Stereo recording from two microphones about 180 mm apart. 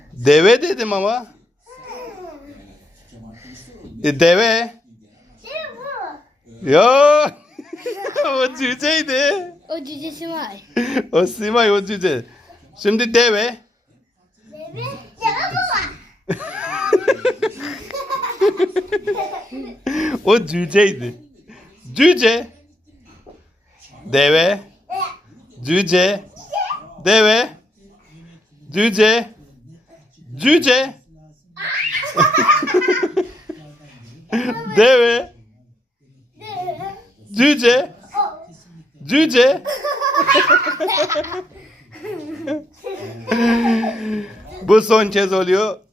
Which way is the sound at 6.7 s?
5° right (ahead or behind).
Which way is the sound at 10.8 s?
Centre (ahead or behind).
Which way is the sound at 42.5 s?
Centre (ahead or behind).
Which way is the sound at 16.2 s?
5° right (ahead or behind).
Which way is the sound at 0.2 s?
Centre (ahead or behind).